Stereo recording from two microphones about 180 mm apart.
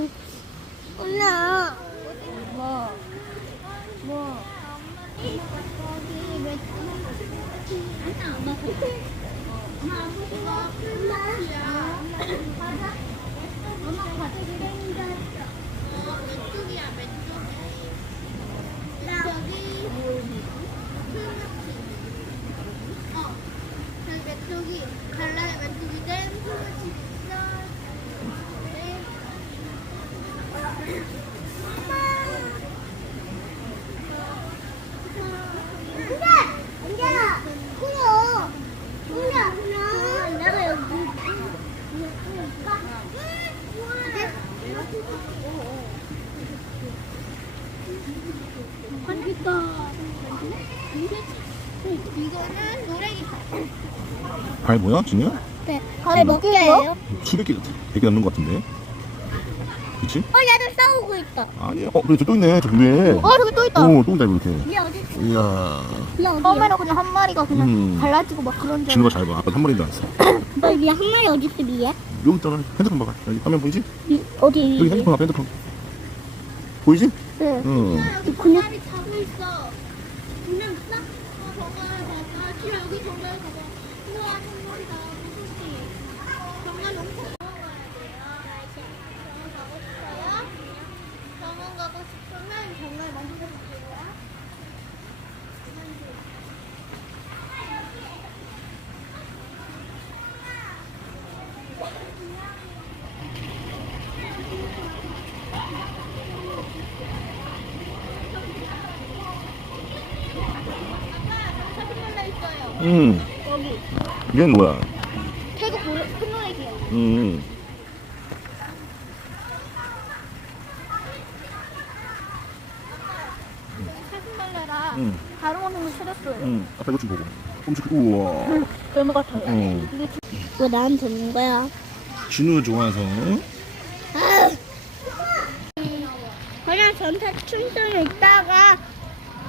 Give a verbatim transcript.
Wala. Bo. Bo. Ano ba? 왼쪽이 갈라의 왼쪽이 댄스가 진짜 엄마 언제야 그려 그려 그려 내가 여기 맛있다. 이거는 노래기 과일 뭐야, 진이야? 네, 과일 몇 개예요? 수백 개, 백 개 넘는 것 같은데. 그치? 어, 얘들 싸우고 있다. 아니야. 어, 그래, 저 또 있네, 저기 위에. 어, 저기 또 있다. 오, 또 있다, 이렇게. 얘 어디 있어? 이야. 얘 어디? 처음에는 그냥 한 마리가 그냥 음. 갈라지고 막 그런 줄. 진우가 잘 봐. 아빠 한 마리인 줄 알았어. 너 위에 한 마리 어디 있어, 위에? 여기 있잖아. 핸드폰 봐봐. 여기 화면 보이지? 이, 어디? 여기 핸드폰 앞에 핸드폰. 보이지? 네. 응. 한 그냥... 마리 자고 있어. 분명 있어? 어, 저거 봐봐. 지금 여기 정말 봐봐. 우와, 정말이다. 무섭지? 정말 너무 먹어야 돼요. 정말 가고 싶어요? 정말 가고 싶으면 정말 먼저 해볼게요. 음. 여기. 얘는 뭐야? 태국 큰 노래기야. 음. 사슴벌레랑 음. 다른 원숭이 찾았어요. 음. 아빠 이거 좀 보고. 엄청 우와. 응. 그런 것 같아요. 어. 이거 나한테 준 거야. 진우 좋아서. 아. 그냥 전체 춤추고 있다가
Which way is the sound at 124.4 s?
20° right (ahead or behind).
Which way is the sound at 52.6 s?
45° left (ahead or behind).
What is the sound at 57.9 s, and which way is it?
Speech, 10° left (ahead or behind).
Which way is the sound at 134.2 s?
45° right (ahead or behind).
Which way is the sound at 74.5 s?
30° right (ahead or behind).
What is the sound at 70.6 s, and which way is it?
Speech, 35° right (ahead or behind).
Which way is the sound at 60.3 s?
55° left (ahead or behind).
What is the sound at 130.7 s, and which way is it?
A child's voice, 45° right (ahead or behind).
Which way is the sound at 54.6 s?
5° left (ahead or behind).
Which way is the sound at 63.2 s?
Centre (ahead or behind).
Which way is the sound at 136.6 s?
45° right (ahead or behind).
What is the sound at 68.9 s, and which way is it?
Speech, 10° left (ahead or behind).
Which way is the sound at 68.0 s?
10° right (ahead or behind).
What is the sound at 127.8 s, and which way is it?
Speech, 5° left (ahead or behind).